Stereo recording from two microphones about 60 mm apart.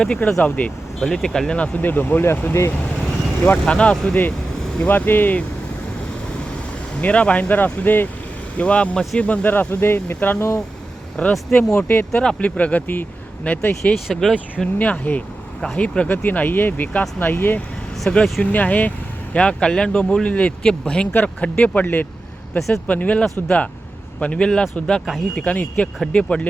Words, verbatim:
तिकडे जाऊ दे, भले ते कल्याण असू दे, डोंबिवली असू दे किंवा ठाणा असू दे किंवा ते मीरा भाईंदर असू दे किंवा मशीद बंदर असू दे. मित्रांनो, रस्ते मोठे तर आपली प्रगती, नाही तर हे सगळं शून्य आहे. काही प्रगती नाही आहे, विकास नाही आहे, सगळं शून्य आहे. ह्या कल्याण डोंबिवलीला इतके भयंकर खड्डे पडलेत, तसेच पनवेललासुद्धा पनवेललासुद्धा काही ठिकाणी इतके खड्डे पडले.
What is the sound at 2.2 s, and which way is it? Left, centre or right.
Speech, left.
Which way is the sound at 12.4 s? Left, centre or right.
Left.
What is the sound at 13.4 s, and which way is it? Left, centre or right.
Speech, left.